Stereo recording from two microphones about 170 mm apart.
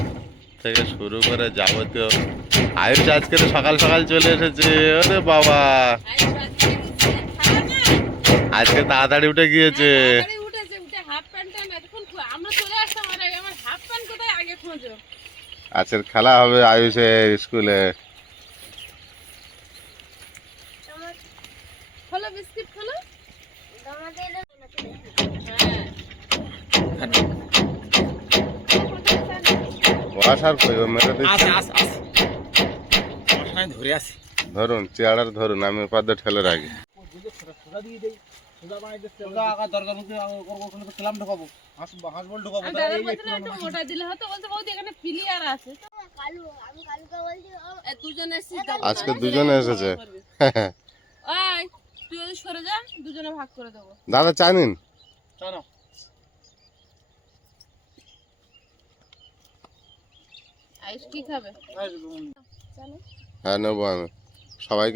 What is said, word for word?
থেকে শুরু করে যাবতীয় আয়ুষ আজকে তো সকাল সকাল চলে এসেছে। ওরে বাবা, আজকে তাড়াতাড়ি উঠে গিয়েছে। আজকের খেলা হবে আয়ুষের স্কুলে। ধরুন চেয়ার ধরুন, আমি পাদ্য ঠেলে রাখি। আজকে দুজনে এসেছে। দাদা চা নিন। হ্যাঁ নেবো আমি সবাইকে।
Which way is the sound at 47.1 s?
45° left (ahead or behind).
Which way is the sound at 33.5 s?
35° left (ahead or behind).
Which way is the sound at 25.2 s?
40° left (ahead or behind).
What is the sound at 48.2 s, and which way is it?
Speech, 20° left (ahead or behind).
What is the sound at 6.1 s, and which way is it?
Slam, 35° left (ahead or behind).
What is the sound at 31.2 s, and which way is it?
Speech, 35° left (ahead or behind).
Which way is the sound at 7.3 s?
30° left (ahead or behind).